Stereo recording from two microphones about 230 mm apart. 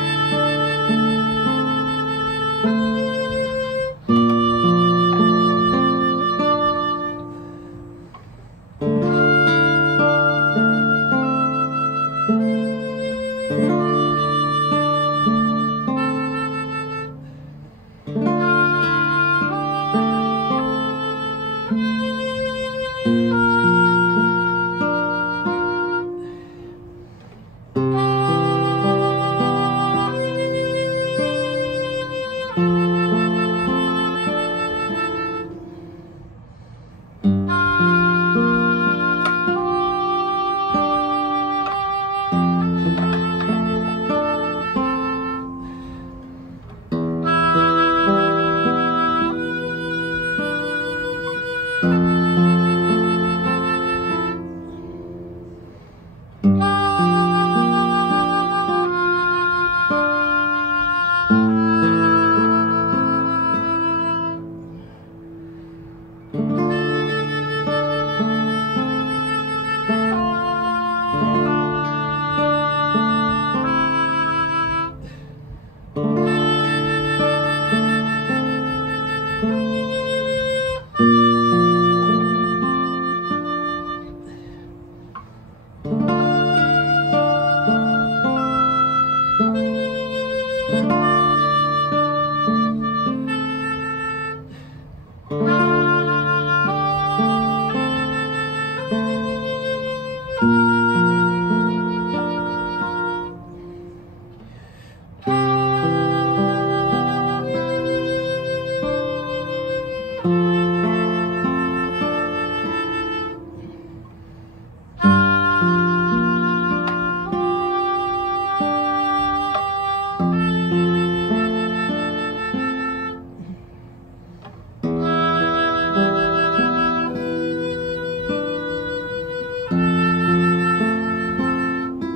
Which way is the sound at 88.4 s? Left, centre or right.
Right.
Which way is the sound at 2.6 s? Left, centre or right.
Right.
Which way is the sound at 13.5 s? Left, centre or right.
Centre.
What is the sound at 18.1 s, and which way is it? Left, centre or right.
Music, centre.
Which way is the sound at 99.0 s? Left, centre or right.
Right.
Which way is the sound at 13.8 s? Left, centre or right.
Right.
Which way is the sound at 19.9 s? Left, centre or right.
Right.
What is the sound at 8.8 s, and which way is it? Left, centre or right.
Music, right.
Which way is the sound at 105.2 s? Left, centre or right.
Right.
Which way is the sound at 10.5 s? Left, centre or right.
Right.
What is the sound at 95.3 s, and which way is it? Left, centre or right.
Music, right.